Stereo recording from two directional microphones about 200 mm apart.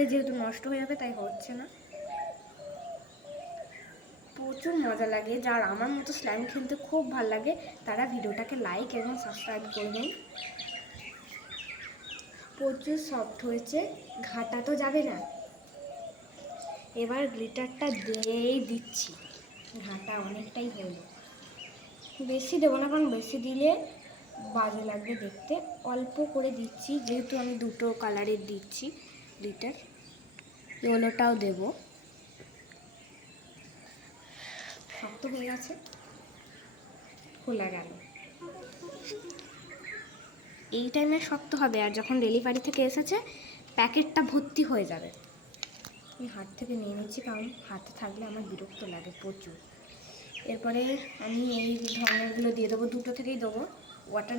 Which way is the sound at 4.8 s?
60° left (ahead or behind).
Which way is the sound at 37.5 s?
30° left (ahead or behind).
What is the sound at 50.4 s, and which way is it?
A woman's voice, 55° left (ahead or behind).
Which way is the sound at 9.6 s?
35° left (ahead or behind).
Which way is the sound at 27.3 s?
55° left (ahead or behind).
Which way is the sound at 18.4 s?
40° left (ahead or behind).